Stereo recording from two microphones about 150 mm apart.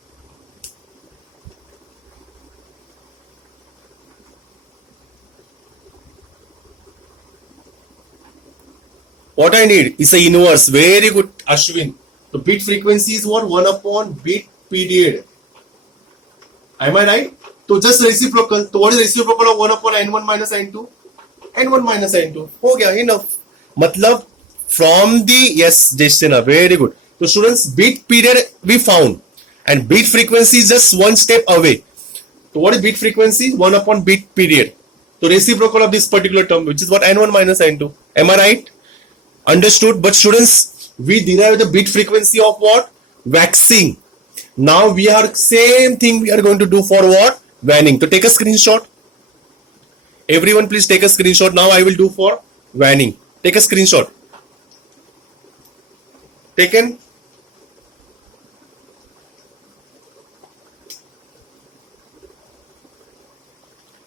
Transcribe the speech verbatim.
What I need is a inverse. Very good, Ashwin. The bit frequency is what? one upon bit period. Am I right? So just reciprocal. So what is reciprocal of one upon n one minus n two? n one minus n two. हो गया, enough. मतलब from the, yes, Destina, very good. So students, bit period we found. And bit frequency is just one step away. So what is bit frequency? one upon bit period. So reciprocal of this particular term, which is what? n one minus n two. Am I right? Understood? But students, we derive the bit frequency of what? Waxing. Now we are same thing we are going to do for what? Waning. So take a screenshot. Everyone please take a screenshot. Now I will do for waning. Take a screenshot. Taken?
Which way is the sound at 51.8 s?
50° right (ahead or behind).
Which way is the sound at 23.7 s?
70° right (ahead or behind).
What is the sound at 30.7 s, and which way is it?
Speech, 75° right (ahead or behind).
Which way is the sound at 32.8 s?
50° right (ahead or behind).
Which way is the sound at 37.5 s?
55° right (ahead or behind).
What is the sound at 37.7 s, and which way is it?
Speech, 75° right (ahead or behind).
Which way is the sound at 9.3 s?
55° right (ahead or behind).